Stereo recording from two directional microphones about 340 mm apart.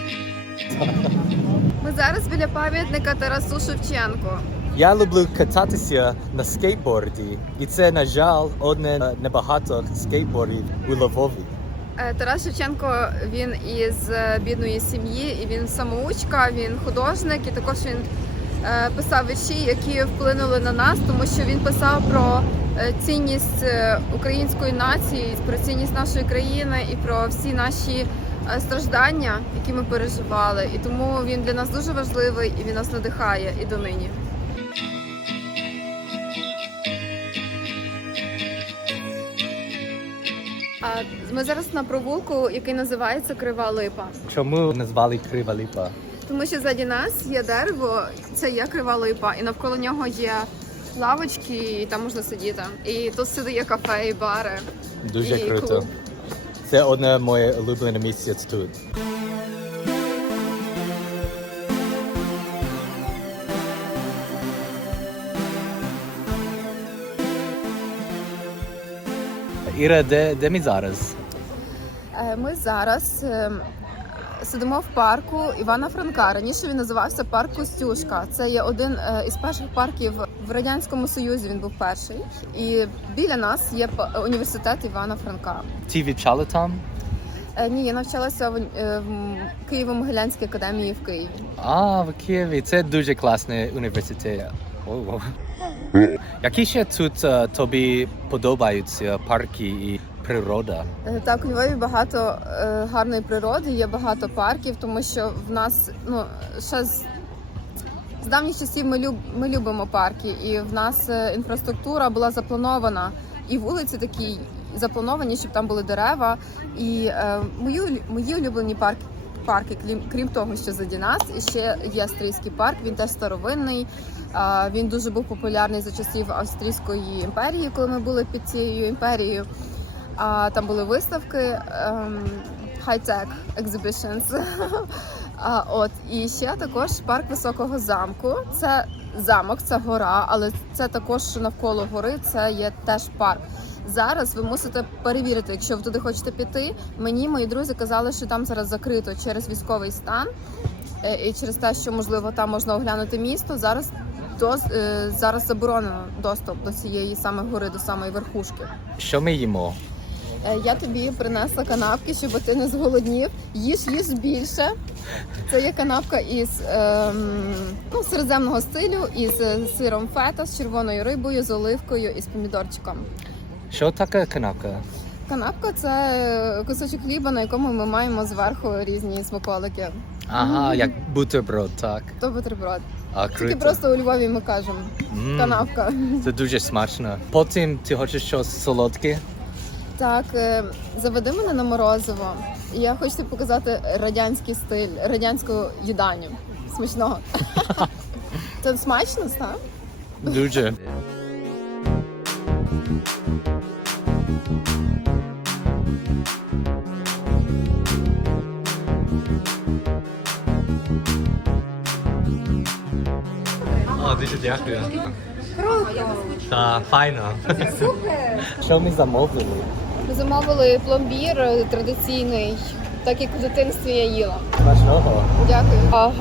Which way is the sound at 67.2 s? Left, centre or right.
Centre.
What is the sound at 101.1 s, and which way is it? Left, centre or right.
Speech, centre.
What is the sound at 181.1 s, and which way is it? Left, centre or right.
Speech, centre.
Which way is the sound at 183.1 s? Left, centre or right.
Centre.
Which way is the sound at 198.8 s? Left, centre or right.
Centre.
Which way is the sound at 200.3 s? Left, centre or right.
Centre.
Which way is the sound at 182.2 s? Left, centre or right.
Centre.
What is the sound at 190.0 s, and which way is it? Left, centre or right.
Speech, centre.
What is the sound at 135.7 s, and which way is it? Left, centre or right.
Speech, centre.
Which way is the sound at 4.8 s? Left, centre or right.
Centre.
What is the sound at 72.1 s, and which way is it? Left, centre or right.
A woman's voice, centre.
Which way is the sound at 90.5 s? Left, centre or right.
Centre.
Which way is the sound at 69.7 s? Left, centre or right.
Centre.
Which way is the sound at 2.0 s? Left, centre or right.
Centre.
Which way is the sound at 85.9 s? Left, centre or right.
Centre.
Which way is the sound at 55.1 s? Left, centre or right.
Centre.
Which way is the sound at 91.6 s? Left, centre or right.
Centre.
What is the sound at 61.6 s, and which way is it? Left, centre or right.
Music, centre.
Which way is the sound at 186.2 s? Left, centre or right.
Centre.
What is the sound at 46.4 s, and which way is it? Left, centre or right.
Speech, centre.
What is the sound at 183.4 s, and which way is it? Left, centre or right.
Speech, centre.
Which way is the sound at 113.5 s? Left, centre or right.
Centre.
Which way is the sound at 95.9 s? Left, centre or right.
Centre.